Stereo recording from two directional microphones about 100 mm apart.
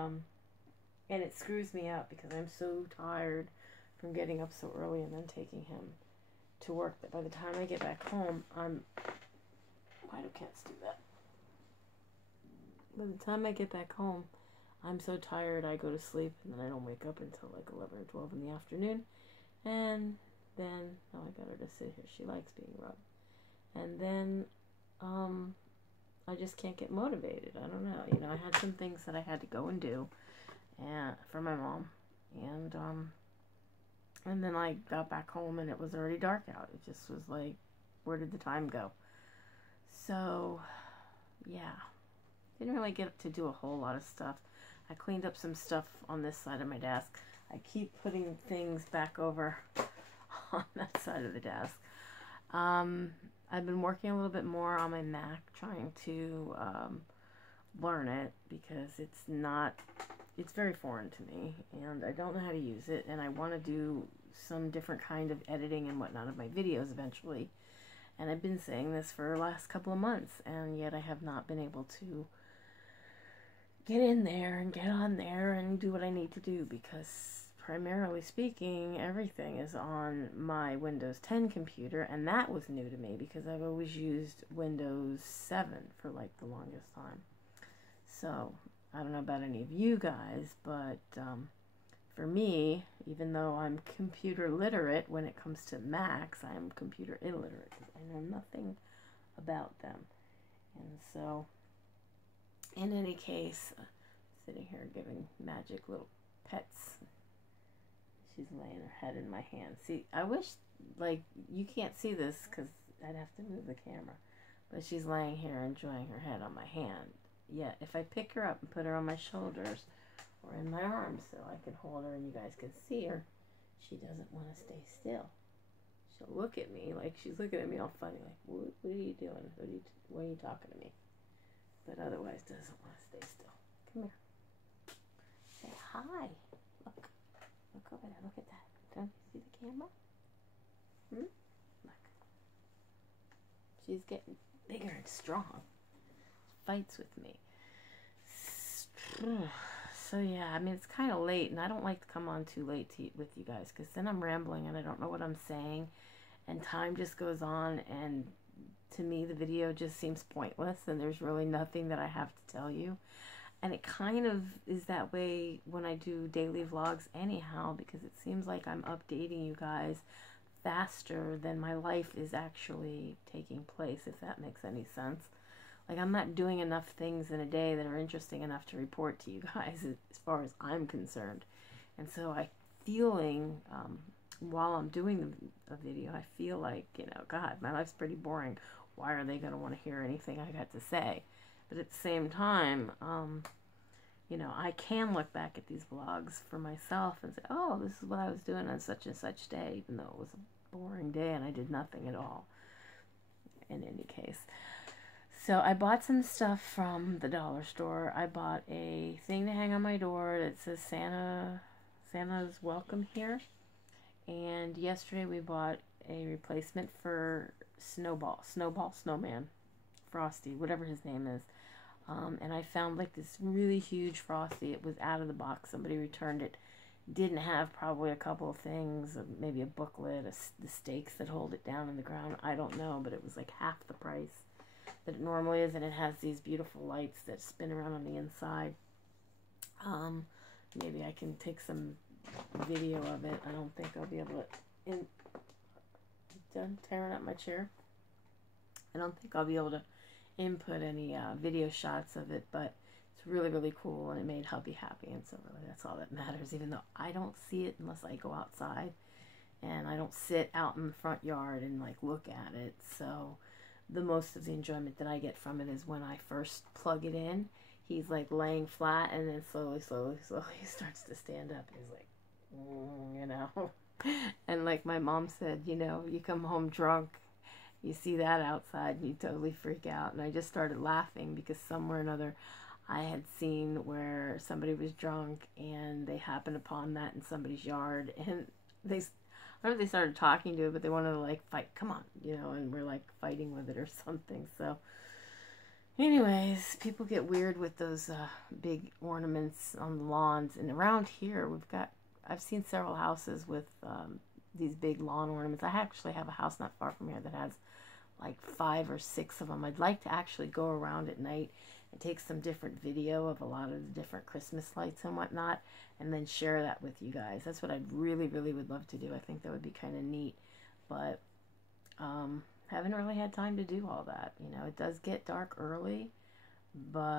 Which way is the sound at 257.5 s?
30° left (ahead or behind).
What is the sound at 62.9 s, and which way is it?
Speech, 30° left (ahead or behind).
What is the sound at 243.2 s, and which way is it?
Speech, 35° left (ahead or behind).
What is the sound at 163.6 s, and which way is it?
Speech, 20° left (ahead or behind).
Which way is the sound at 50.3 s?
25° left (ahead or behind).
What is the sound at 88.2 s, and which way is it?
Speech, 30° left (ahead or behind).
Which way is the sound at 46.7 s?
30° left (ahead or behind).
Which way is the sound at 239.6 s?
45° left (ahead or behind).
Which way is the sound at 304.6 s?
30° left (ahead or behind).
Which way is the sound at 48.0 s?
40° left (ahead or behind).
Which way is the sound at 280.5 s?
30° left (ahead or behind).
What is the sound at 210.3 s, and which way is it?
Speech, 30° left (ahead or behind).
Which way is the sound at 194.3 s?
20° left (ahead or behind).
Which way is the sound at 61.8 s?
35° left (ahead or behind).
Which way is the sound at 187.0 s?
15° left (ahead or behind).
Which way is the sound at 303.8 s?
25° left (ahead or behind).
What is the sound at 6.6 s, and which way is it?
Speech, 20° left (ahead or behind).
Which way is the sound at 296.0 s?
35° left (ahead or behind).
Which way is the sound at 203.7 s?
25° left (ahead or behind).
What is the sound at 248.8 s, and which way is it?
Speech, 35° left (ahead or behind).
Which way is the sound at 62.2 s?
50° left (ahead or behind).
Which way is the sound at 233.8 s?
35° left (ahead or behind).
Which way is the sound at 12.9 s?
60° left (ahead or behind).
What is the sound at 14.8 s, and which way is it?
Speech, 55° left (ahead or behind).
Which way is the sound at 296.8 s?
15° left (ahead or behind).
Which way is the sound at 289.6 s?
30° left (ahead or behind).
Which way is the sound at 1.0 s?
25° left (ahead or behind).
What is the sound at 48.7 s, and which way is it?
Speech, 20° left (ahead or behind).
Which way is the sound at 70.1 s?
30° left (ahead or behind).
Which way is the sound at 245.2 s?
30° left (ahead or behind).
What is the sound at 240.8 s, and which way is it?
Speech, 35° left (ahead or behind).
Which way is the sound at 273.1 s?
30° left (ahead or behind).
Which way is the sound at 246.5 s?
45° left (ahead or behind).